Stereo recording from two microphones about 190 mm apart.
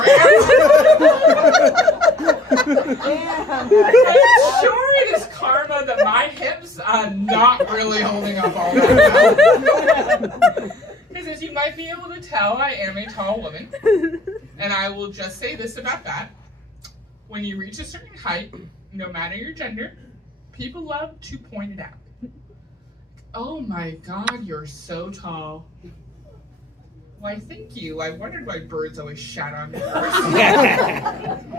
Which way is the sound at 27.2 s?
20° right (ahead or behind).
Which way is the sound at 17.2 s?
20° right (ahead or behind).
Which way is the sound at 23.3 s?
20° right (ahead or behind).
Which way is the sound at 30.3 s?
Centre (ahead or behind).